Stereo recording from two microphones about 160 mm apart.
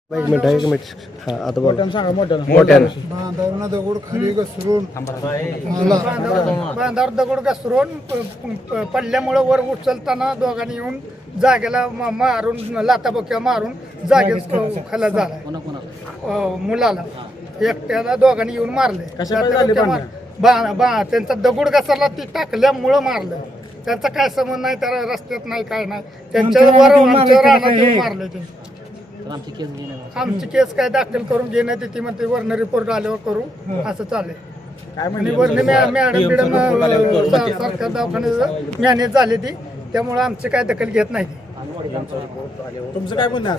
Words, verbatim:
एक मिनिट एक मिनिट हा आता बोला सांगा मोठ्यानं मोठ्यानं बांधावरनं दगड खाली घसरून बांधावर दगड घसरून पडल्यामुळे वर उचलताना दोघांनी येऊन जागेला मारून लाताबक्या मारून जागेत खाला झाला मुलाला एकट्याला दोघांनी येऊन मारले बा त्यांचा दगड घसरला ती टाकल्यामुळं मारलं त्यांचा काय संबंध नाही त्या रस्त्यात नाही काय नाही त्यांच्यावर मारले ते आमची केस काय दाखल करून घेण्यात येते म्हणते वर्ण रिपोर्ट आल्यावर करू असं चालेल काय म्हणजे वर्ण मॅडम बिडम सरकार दवाखान्यात मॅनेज झाली ती त्यामुळे आमची काय दखल घेत नाही तुमचं काय म्हणणं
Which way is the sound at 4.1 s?
20° right (ahead or behind).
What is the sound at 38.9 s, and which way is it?
Speech, 25° right (ahead or behind).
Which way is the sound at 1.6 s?
30° left (ahead or behind).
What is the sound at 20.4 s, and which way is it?
A man's voice, centre (ahead or behind).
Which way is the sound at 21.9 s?
Centre (ahead or behind).